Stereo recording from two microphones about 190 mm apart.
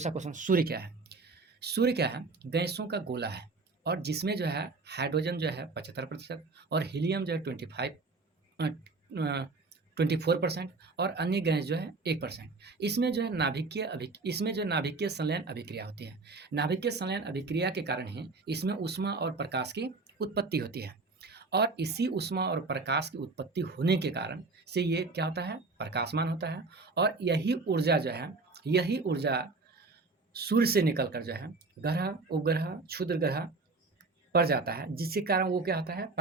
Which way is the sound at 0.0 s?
40° right (ahead or behind).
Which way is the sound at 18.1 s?
60° right (ahead or behind).